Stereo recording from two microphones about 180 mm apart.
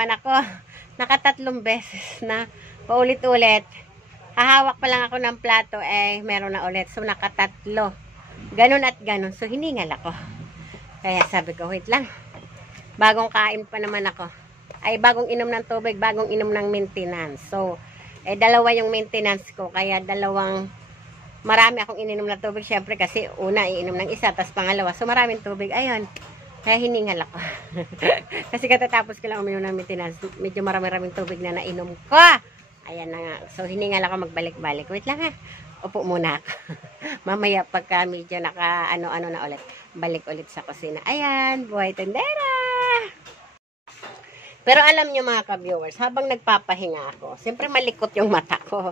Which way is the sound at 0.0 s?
10° right (ahead or behind).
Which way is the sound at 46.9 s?
25° right (ahead or behind).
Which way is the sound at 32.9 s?
15° right (ahead or behind).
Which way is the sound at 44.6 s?
15° right (ahead or behind).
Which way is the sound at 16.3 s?
15° right (ahead or behind).